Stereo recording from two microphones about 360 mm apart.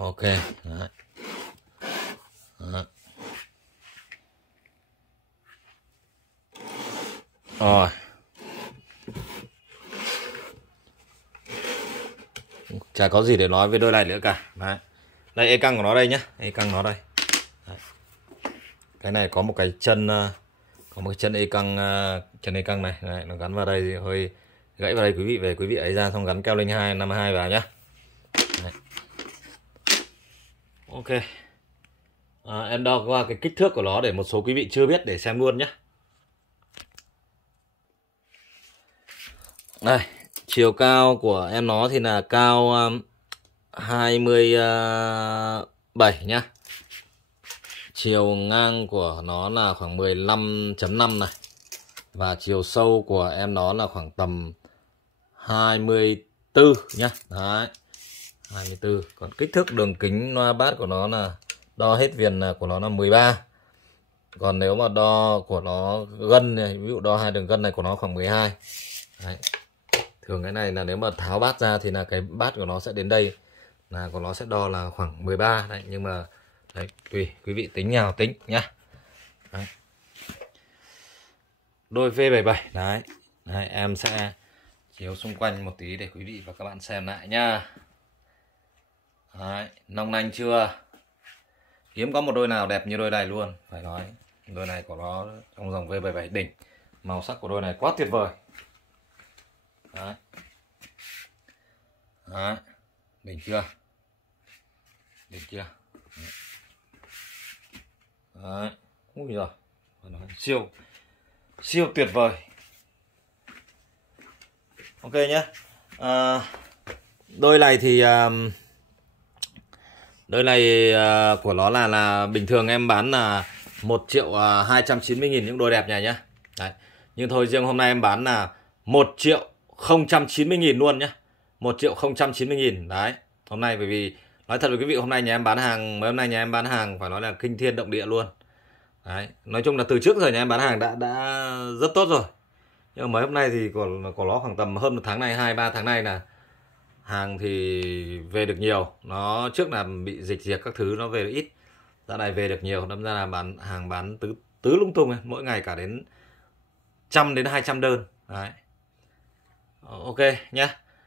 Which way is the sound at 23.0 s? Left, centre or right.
Centre.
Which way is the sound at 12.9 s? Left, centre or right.
Centre.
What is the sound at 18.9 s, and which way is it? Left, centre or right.
Speech, centre.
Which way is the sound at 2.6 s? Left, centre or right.
Centre.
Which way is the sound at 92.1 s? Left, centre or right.
Centre.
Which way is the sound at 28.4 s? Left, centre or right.
Right.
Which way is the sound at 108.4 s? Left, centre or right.
Centre.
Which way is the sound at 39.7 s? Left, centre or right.
Centre.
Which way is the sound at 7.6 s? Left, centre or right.
Centre.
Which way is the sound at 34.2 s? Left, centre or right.
Centre.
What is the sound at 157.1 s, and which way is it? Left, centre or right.
Speech, centre.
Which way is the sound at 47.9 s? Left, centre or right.
Centre.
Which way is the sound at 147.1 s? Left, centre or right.
Centre.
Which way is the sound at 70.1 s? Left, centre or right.
Centre.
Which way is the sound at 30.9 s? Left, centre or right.
Centre.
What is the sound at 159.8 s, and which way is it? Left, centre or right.
Speech, centre.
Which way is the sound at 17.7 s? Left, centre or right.
Centre.